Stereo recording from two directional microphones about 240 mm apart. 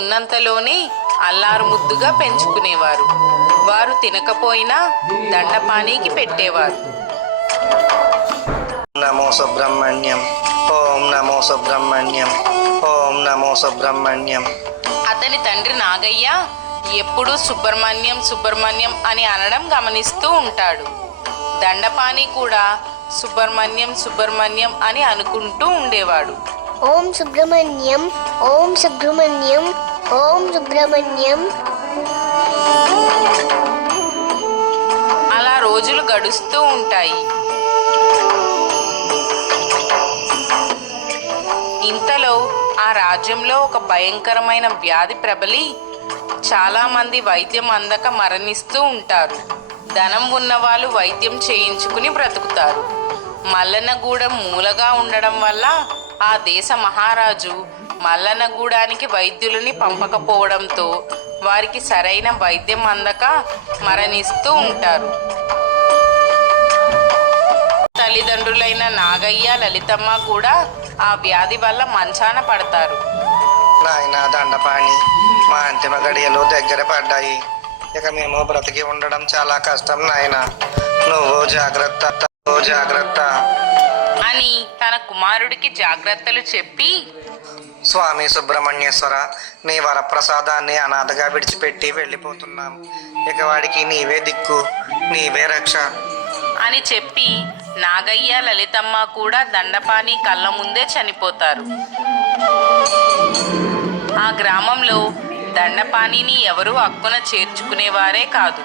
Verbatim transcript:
ఉన్నంతలోనే అల్లారు ముద్దుగా పెంచుకునేవారు. వారు తినకపోయినా దండపానీకి పెట్టేవారు. నమో సుబ్రహ్మణ్యం, ఓం నమో సుబ్రహ్మణ్యం, ఓం నమో సుబ్రహ్మణ్యం. అతని తండ్రి నాగయ్య ఎప్పుడూ సుబ్రహ్మణ్యం సుబ్రహ్మణ్యం అని అనడం గమనిస్తూ ఉంటాడు. దండపాని కూడా సుబ్రహ్మణ్యం సుబ్రహ్మణ్యం అని అనుకుంటూ ఉండేవాడు. ఓం సుబ్రహ్మణ్యం, ఓం సుబ్రహ్మణ్యం, ఓం సుబ్రహ్మణ్యం. అలా రోజులు గడుస్తూ ఉంటాయి. ఇంతలో ఆ రాజ్యంలో ఒక భయంకరమైన వ్యాధి ప్రబలి చాలామంది వైద్యం అందక మరణిస్తూ ఉంటారు. ధనం ఉన్నవాళ్ళు వైద్యం చేయించుకుని బ్రతుకుతారు. మల్లన్నగూడెం మూలగా ఉండడం వల్ల ఆ దేశ మహారాజు మల్లన్నగూడానికి వైద్యులని పంపకపోవడంతో వారికి సరైన వైద్యం అందక మరణిస్తూ ఉంటారు. తల్లిదండ్రులైన నాగయ్య, లలితమ్మ కూడా ఆ వ్యాధి వల్ల మంచాన పడతారు. నాయన దండపాణి, మా అంతిమ గడియలు దగ్గర పడ్డాయి. ఇక మేము బ్రతికి ఉండడం చాలా కష్టం నాయన. నువ్వు జాగ్రత్త, నువ్వు జాగ్రత్త అని తన కుమారుడికి జాగ్రత్తలు చెప్పి, స్వామి సుబ్రహ్మణ్యేశ్వర, నీ వరప్రసాదాన్ని అనాథగా విడిచిపెట్టి వెళ్ళిపోతున్నాం. ఇక వాడికి నీవే దిక్కు, నీవే రక్ష అని చెప్పి నాగయ్య, లలితమ్మ కూడా దండపాని కళ్ళ ముందే చనిపోతారు. ఆ గ్రామంలో దండపానిని ఎవరూ అక్కున చేర్చుకునేవారే కాదు.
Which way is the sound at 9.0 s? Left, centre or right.
Right.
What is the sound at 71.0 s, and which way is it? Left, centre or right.
A man's voice, right.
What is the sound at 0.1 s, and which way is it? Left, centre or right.
Speech, right.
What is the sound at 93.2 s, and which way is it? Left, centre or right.
A woman's voice, right.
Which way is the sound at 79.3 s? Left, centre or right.
Right.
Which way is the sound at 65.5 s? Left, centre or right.
Right.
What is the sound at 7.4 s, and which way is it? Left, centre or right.
Music, right.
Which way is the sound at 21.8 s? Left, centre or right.
Right.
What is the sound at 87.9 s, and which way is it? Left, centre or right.
A woman's voice, right.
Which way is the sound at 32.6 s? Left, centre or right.
Right.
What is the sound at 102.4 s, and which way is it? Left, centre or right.
Music, right.